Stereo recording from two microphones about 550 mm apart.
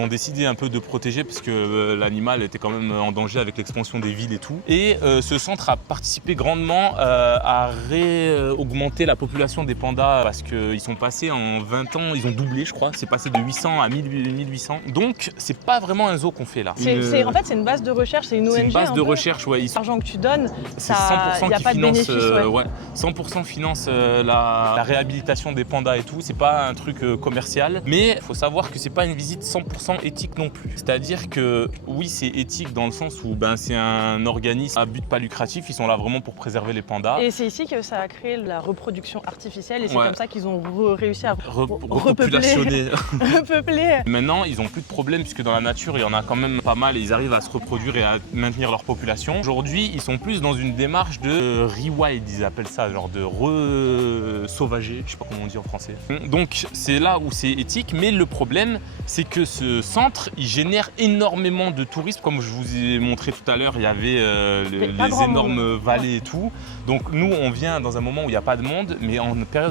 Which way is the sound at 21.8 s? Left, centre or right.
Right.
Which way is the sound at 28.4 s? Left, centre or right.
Right.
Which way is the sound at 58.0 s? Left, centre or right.
Right.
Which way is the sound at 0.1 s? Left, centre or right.
Right.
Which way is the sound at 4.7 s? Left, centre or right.
Right.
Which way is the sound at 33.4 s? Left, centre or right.
Right.